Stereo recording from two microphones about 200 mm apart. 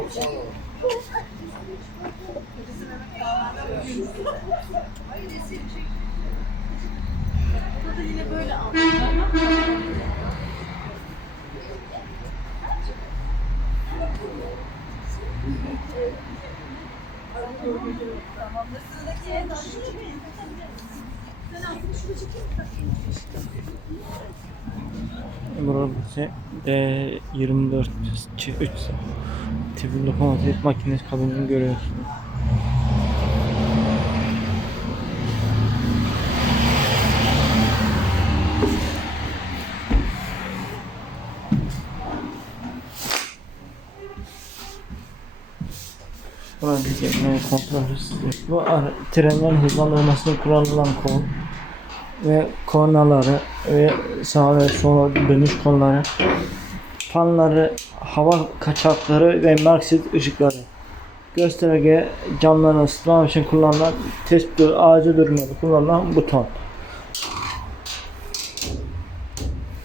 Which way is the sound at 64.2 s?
15° right (ahead or behind).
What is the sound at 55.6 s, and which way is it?
Speech, centre (ahead or behind).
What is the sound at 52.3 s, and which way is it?
Speech, 15° right (ahead or behind).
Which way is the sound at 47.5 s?
10° right (ahead or behind).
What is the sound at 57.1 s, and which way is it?
Speech, 5° right (ahead or behind).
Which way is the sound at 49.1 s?
5° right (ahead or behind).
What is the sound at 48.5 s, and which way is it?
Speech, 30° right (ahead or behind).